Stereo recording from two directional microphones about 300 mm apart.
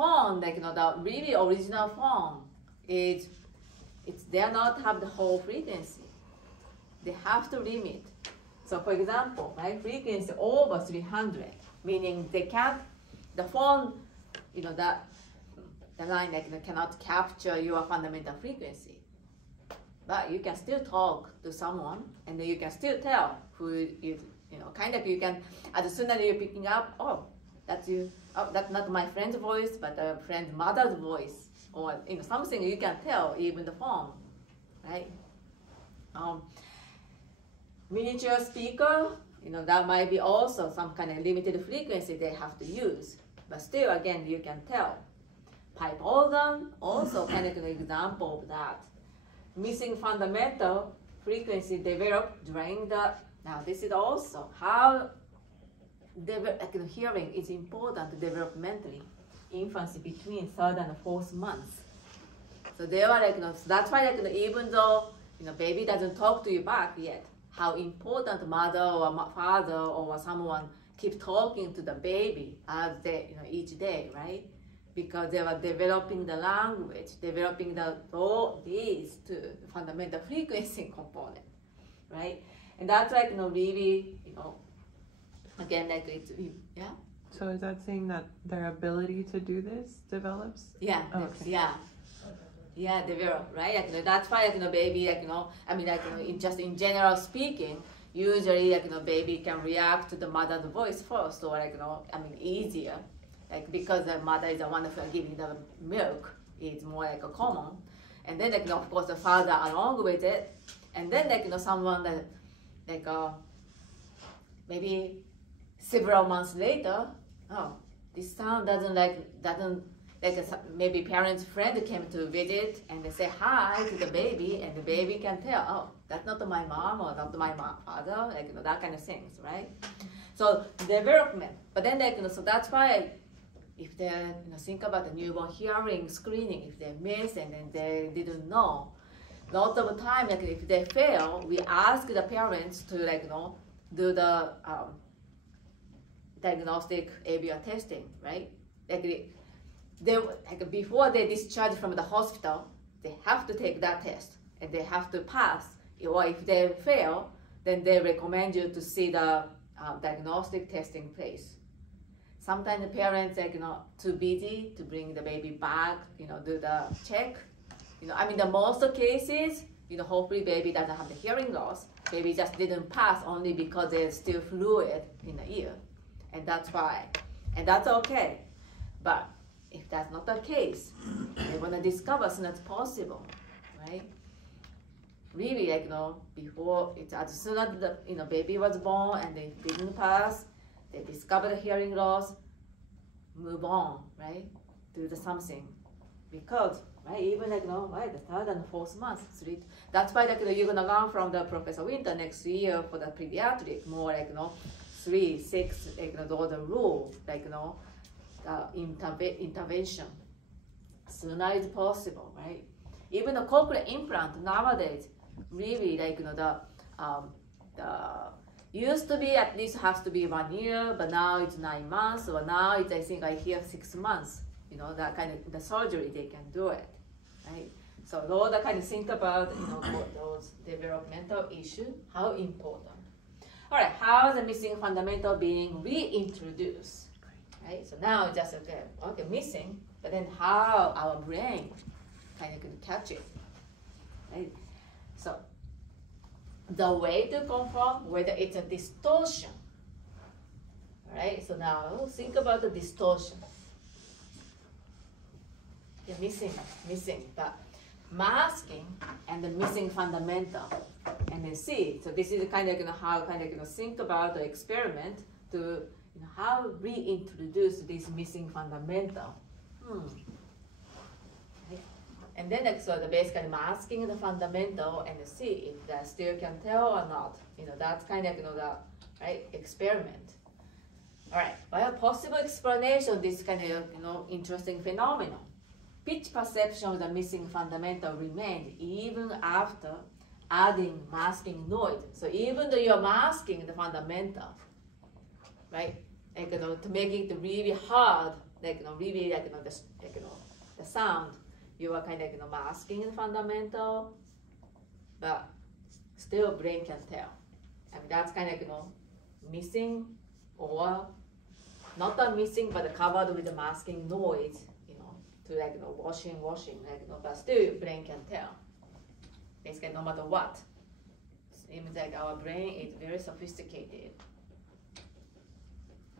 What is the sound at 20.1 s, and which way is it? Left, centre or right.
A woman's voice, centre.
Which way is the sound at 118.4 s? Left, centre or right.
Centre.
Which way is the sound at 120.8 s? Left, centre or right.
Centre.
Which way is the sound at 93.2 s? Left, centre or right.
Centre.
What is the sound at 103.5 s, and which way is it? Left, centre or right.
A woman's voice, centre.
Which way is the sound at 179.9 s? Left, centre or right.
Centre.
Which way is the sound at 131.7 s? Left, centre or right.
Centre.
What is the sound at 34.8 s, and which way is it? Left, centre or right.
Speech, centre.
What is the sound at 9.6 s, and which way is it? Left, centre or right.
A woman's voice, centre.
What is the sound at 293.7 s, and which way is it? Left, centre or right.
Speech, right.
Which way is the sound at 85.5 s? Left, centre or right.
Centre.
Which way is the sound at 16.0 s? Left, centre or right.
Centre.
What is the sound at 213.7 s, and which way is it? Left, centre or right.
A woman's voice, centre.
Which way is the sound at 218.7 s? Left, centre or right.
Centre.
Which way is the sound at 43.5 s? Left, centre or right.
Centre.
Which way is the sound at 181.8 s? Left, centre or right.
Centre.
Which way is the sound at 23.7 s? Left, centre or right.
Centre.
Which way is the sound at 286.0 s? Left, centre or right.
Centre.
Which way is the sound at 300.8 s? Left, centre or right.
Centre.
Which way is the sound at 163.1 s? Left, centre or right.
Centre.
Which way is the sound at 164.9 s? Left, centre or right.
Centre.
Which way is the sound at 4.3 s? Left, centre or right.
Centre.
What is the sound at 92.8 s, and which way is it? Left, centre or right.
Speech, centre.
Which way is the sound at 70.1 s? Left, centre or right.
Centre.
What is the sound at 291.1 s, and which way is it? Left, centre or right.
A woman's voice, centre.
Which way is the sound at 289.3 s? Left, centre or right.
Centre.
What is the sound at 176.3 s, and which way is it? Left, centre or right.
Speech, centre.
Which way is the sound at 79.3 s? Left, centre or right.
Centre.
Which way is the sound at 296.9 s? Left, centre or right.
Centre.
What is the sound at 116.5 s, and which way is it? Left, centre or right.
A woman's voice, centre.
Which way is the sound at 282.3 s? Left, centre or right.
Centre.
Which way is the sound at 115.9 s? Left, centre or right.
Centre.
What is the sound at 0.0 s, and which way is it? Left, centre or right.
A woman's voice, centre.